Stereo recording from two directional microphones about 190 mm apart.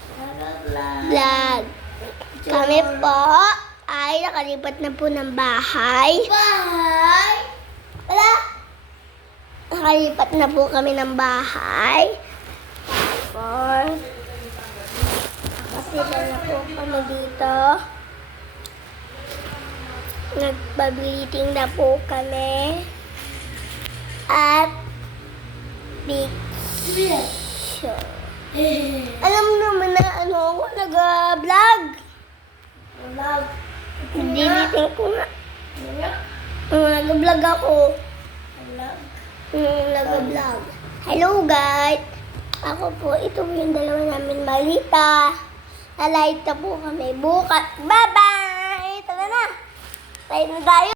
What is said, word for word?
Vlog. Kami po ay nakalipat na po ng bahay. Bahay? Wala. Nakalipat na po kami ng bahay. Tapos, nakasila na po kami dito. Nagpag-greeting na po kami. At picture. Alam mo naman na ano ako, nag-vlog. Vlog. Diniting ko nga. Nag-vlog ako. Vlog? Nag-vlog. Hello guys. Ako po, ito po yung dalawa namin malita. Nalight na po kami bukas. Bye-bye! Tara na! Tayo na tayo!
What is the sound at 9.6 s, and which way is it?
A child's voice, 25° right (ahead or behind).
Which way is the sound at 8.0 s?
30° right (ahead or behind).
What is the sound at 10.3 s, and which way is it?
A woman's voice, 35° right (ahead or behind).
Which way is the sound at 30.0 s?
20° right (ahead or behind).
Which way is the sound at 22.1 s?
10° left (ahead or behind).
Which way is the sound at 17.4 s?
10° right (ahead or behind).